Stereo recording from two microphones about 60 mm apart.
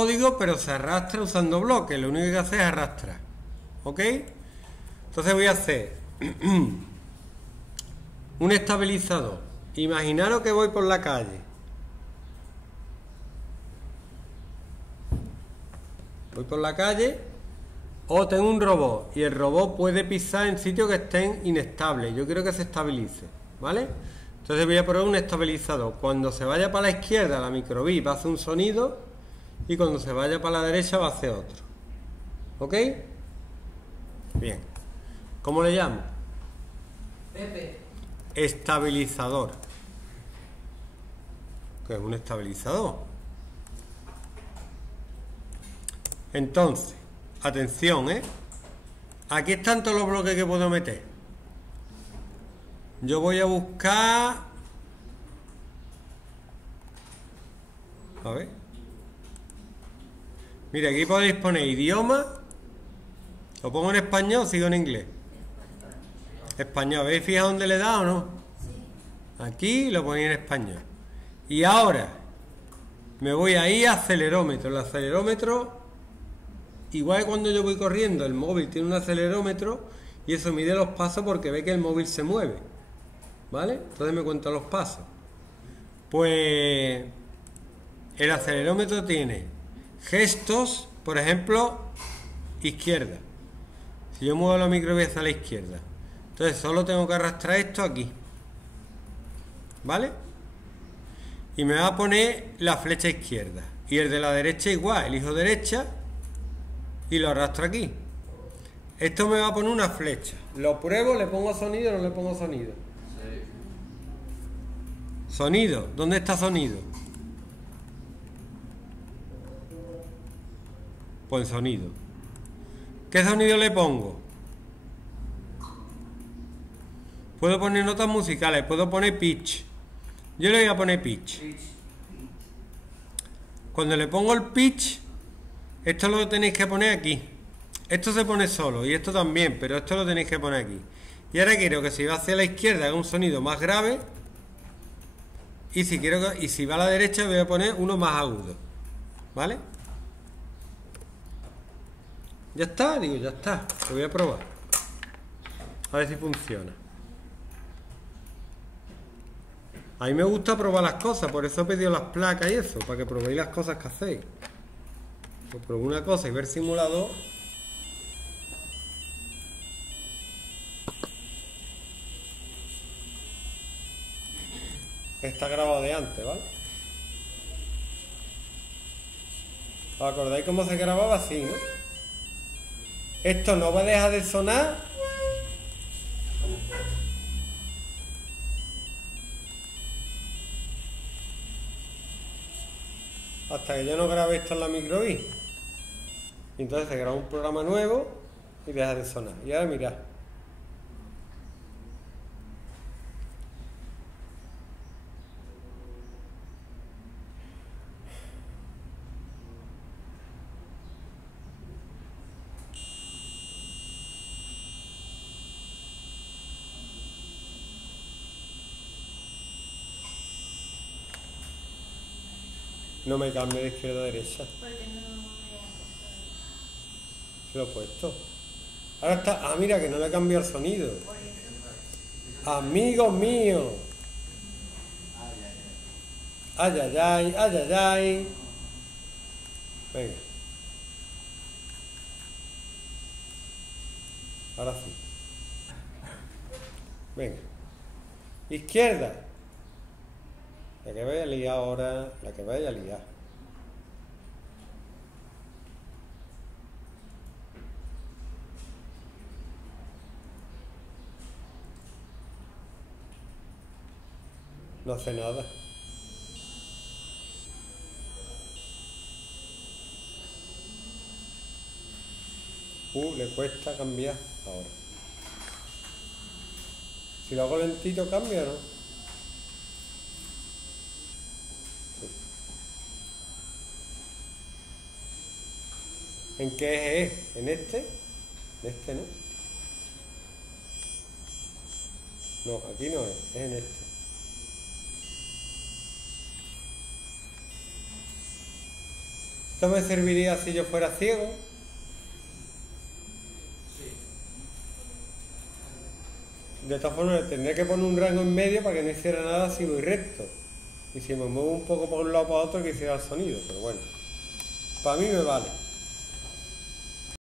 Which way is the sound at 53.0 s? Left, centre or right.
Centre.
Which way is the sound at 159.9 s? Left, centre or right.
Centre.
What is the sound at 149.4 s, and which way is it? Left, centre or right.
A man's voice, centre.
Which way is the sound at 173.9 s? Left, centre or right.
Right.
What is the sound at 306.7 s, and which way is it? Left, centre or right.
A man's voice, centre.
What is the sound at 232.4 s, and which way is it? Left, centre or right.
Speech, centre.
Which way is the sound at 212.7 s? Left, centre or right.
Centre.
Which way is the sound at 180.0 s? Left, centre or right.
Right.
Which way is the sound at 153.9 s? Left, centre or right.
Centre.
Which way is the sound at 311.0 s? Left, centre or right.
Centre.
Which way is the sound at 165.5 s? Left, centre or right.
Centre.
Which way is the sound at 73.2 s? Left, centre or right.
Centre.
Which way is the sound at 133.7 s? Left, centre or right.
Centre.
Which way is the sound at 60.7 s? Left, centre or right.
Centre.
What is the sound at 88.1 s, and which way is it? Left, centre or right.
A man's voice, centre.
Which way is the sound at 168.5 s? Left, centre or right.
Right.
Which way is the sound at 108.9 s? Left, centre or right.
Centre.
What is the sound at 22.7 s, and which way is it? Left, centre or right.
A man's voice, centre.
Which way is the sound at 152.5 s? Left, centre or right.
Centre.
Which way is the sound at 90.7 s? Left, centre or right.
Centre.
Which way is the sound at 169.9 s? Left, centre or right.
Right.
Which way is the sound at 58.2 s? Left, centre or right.
Centre.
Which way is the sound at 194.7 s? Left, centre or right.
Centre.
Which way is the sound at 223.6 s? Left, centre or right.
Centre.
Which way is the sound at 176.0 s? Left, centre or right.
Right.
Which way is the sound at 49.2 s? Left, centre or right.
Centre.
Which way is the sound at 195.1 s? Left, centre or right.
Right.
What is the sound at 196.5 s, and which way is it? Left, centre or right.
Speech, centre.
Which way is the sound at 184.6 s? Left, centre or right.
Right.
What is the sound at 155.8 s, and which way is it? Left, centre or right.
A man's voice, centre.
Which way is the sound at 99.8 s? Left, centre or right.
Centre.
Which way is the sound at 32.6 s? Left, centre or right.
Centre.